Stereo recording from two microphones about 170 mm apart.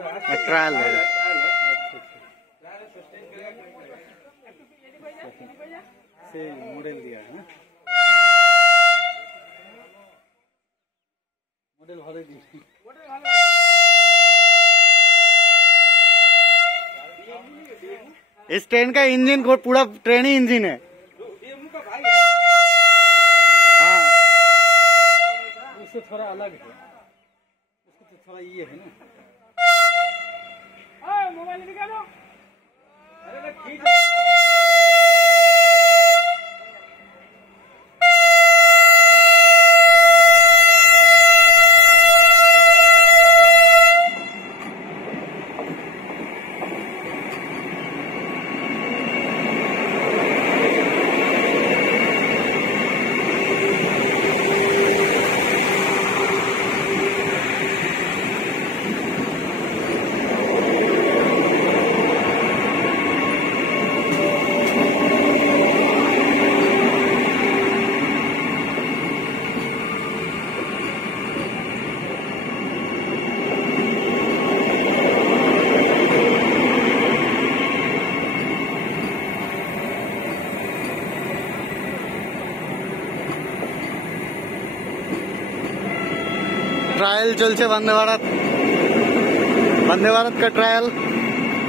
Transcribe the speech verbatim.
Trial है। से model दिया है ना, मॉडल ভালো দিয়েছি, মডেল ভালো আছে। इस ट्रेन का इंजन को पूरा ट्रेन ही इंजन है। का भाई है। हाँ, उससे थोड़ा अलग है, उसको तो थोड़ा ये है ना। मोबाइल निकालो। अरे ठीक है। ट्रायल चलছে वंदे भारत, वंदे भारत का ट्रायल।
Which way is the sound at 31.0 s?
10° left (ahead or behind).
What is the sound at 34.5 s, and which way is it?
Siren, 5° right (ahead or behind).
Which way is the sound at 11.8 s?
35° left (ahead or behind).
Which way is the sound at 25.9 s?
40° left (ahead or behind).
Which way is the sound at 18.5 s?
Centre (ahead or behind).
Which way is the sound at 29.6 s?
5° right (ahead or behind).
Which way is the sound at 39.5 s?
15° left (ahead or behind).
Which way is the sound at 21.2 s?
25° left (ahead or behind).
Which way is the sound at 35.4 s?
20° left (ahead or behind).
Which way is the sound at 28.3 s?
40° left (ahead or behind).